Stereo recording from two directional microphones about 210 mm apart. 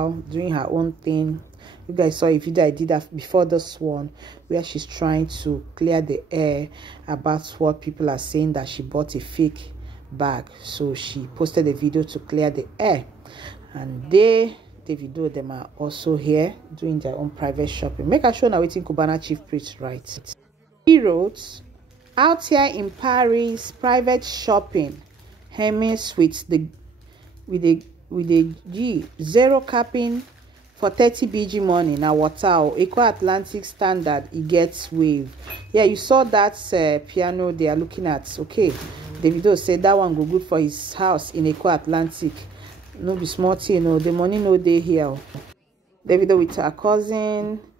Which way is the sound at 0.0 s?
20° right (ahead or behind).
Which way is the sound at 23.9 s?
20° right (ahead or behind).